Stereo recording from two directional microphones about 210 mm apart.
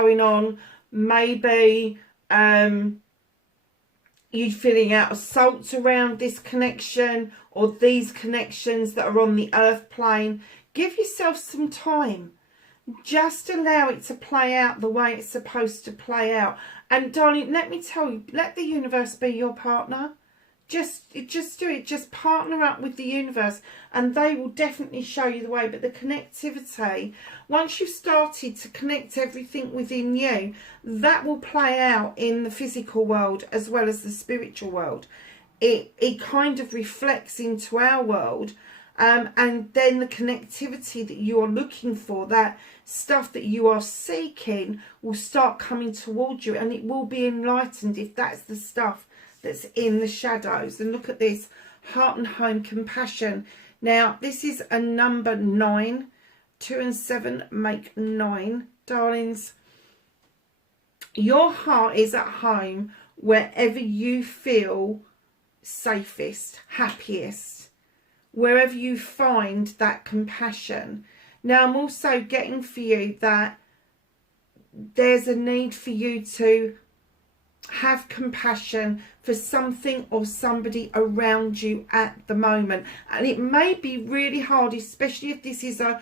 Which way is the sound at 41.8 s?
45° left (ahead or behind).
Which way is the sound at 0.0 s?
45° left (ahead or behind).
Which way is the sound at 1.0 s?
40° left (ahead or behind).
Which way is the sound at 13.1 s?
40° left (ahead or behind).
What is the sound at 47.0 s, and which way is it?
Speech, 40° left (ahead or behind).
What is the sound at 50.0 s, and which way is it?
Speech, 45° left (ahead or behind).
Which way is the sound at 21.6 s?
40° left (ahead or behind).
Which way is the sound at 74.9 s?
45° left (ahead or behind).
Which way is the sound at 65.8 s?
45° left (ahead or behind).